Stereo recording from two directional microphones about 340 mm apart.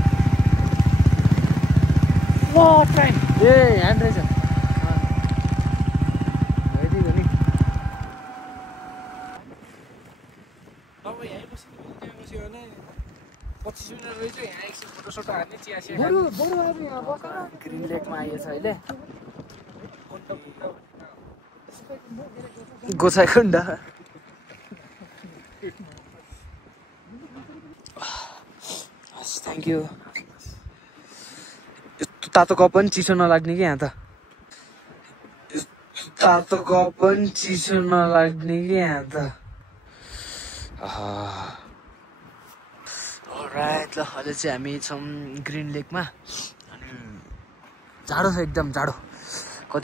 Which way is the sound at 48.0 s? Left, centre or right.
Centre.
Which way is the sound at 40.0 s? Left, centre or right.
Centre.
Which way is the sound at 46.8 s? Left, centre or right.
Centre.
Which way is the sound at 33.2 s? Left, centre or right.
Centre.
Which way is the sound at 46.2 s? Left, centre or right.
Left.